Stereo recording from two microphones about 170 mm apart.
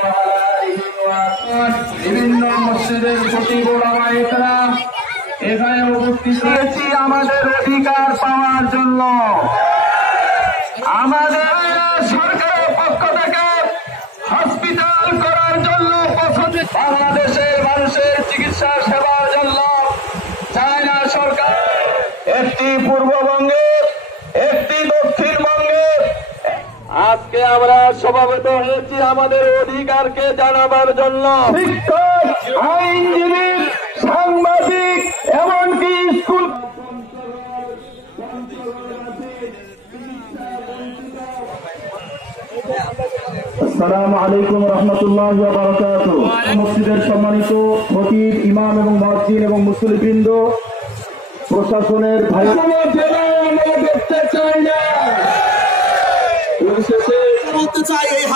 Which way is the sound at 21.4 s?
40° right (ahead or behind).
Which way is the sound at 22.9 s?
40° right (ahead or behind).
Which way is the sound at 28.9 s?
35° left (ahead or behind).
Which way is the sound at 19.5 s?
65° left (ahead or behind).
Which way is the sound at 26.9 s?
20° left (ahead or behind).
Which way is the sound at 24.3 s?
40° right (ahead or behind).